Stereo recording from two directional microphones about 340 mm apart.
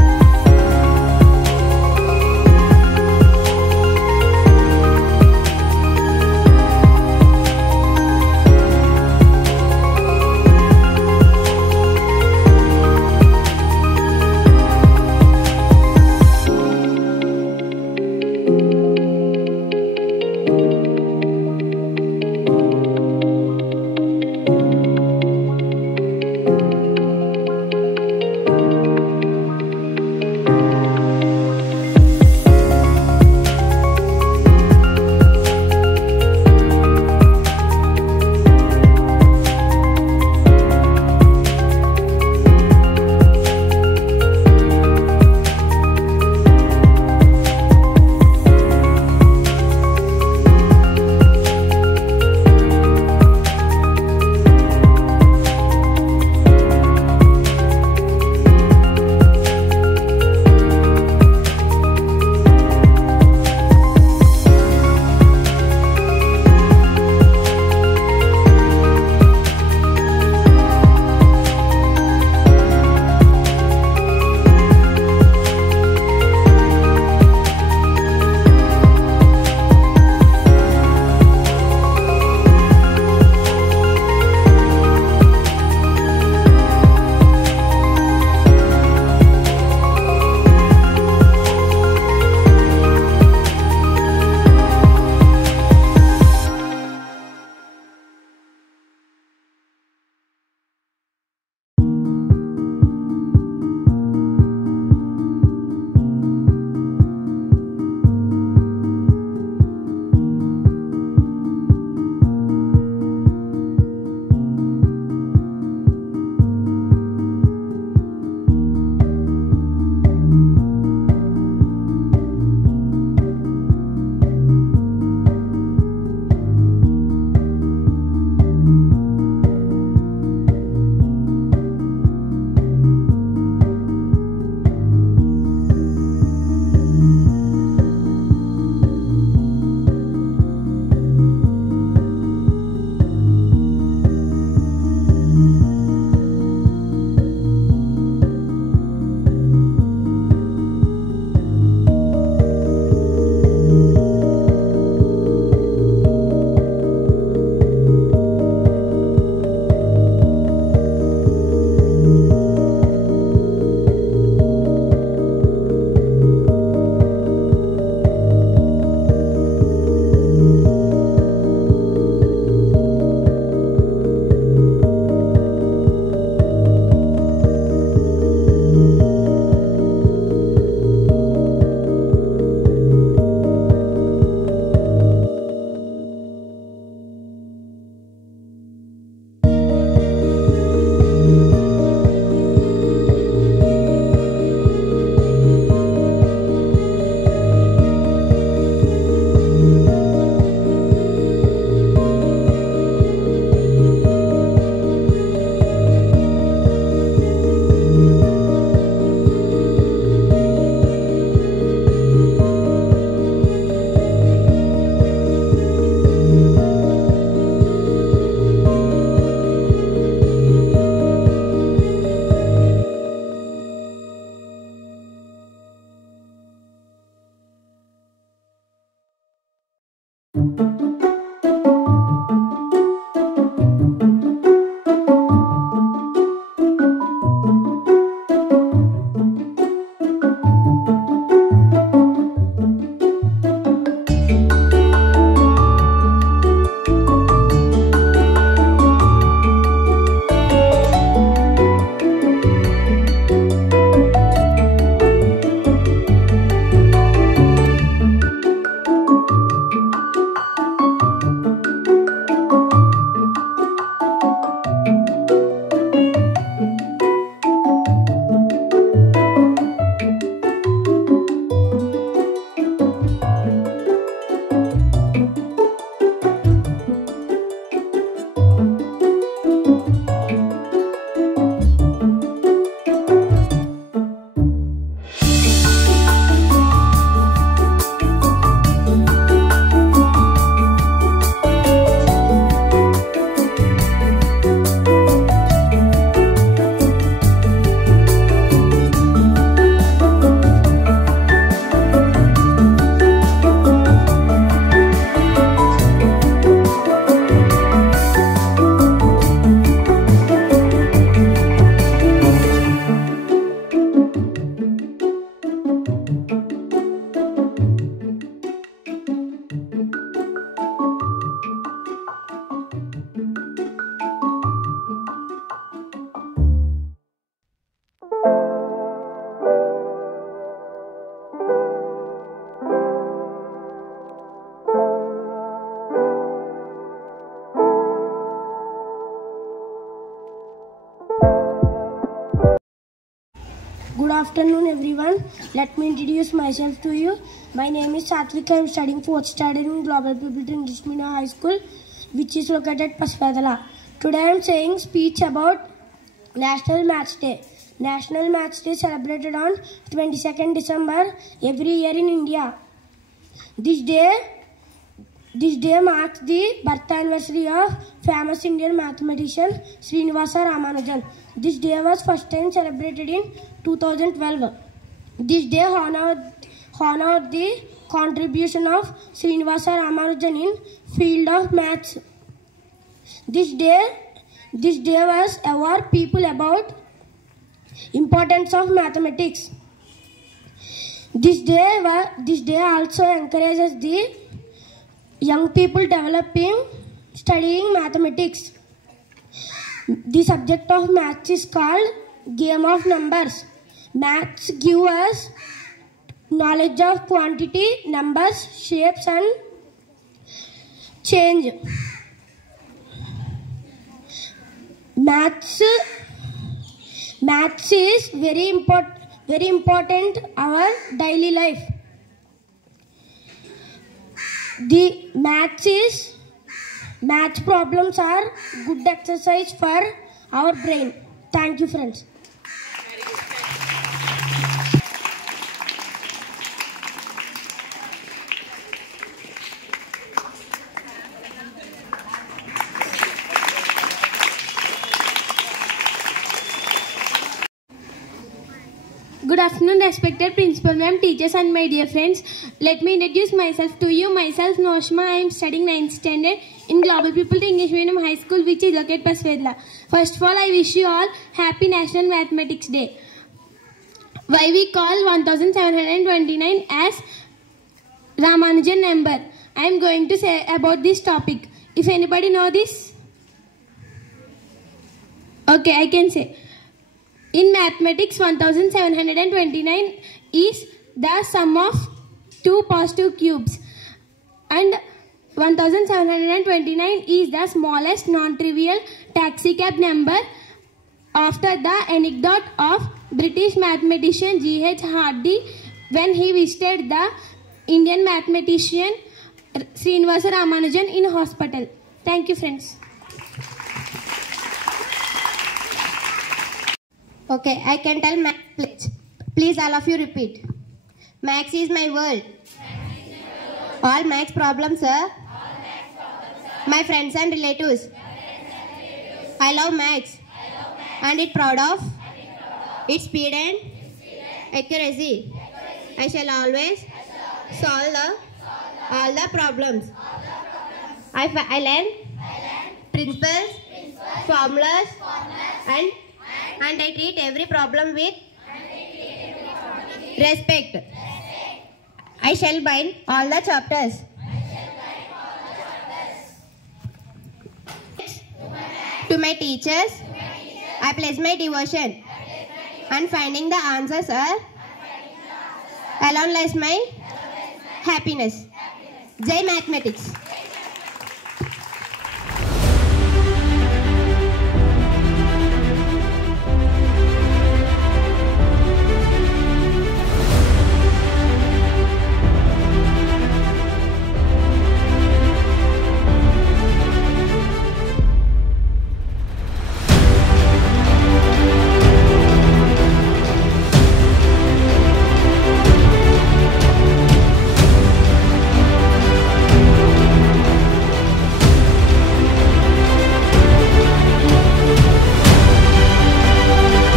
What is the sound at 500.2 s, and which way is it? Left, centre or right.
A woman's voice, centre.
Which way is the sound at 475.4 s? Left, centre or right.
Centre.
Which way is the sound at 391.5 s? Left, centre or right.
Centre.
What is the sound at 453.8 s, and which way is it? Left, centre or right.
A woman's voice, centre.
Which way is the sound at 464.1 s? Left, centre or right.
Centre.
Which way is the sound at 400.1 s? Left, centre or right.
Centre.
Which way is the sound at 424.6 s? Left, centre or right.
Centre.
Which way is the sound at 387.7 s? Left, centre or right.
Centre.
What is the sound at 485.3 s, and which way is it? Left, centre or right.
A woman's voice, centre.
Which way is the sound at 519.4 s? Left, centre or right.
Centre.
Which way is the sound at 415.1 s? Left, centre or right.
Centre.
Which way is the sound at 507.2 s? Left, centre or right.
Centre.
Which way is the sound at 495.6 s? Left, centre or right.
Centre.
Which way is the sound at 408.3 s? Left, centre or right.
Right.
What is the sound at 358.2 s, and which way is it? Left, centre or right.
A woman's voice, centre.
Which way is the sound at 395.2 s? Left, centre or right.
Centre.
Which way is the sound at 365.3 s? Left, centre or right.
Centre.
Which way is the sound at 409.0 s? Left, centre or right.
Centre.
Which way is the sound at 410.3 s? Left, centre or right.
Centre.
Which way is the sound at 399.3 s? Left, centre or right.
Centre.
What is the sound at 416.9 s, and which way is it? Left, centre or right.
A woman's voice, centre.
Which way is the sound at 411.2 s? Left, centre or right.
Centre.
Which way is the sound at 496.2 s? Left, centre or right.
Centre.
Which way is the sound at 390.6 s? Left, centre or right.
Centre.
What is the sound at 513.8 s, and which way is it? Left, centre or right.
A woman's voice, centre.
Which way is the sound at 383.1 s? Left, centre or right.
Centre.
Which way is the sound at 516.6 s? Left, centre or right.
Centre.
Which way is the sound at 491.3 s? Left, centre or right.
Centre.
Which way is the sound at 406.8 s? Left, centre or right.
Centre.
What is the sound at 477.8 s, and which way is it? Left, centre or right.
A woman's voice, centre.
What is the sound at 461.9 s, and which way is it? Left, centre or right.
A woman's voice, centre.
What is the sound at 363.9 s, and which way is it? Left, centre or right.
A woman's voice, centre.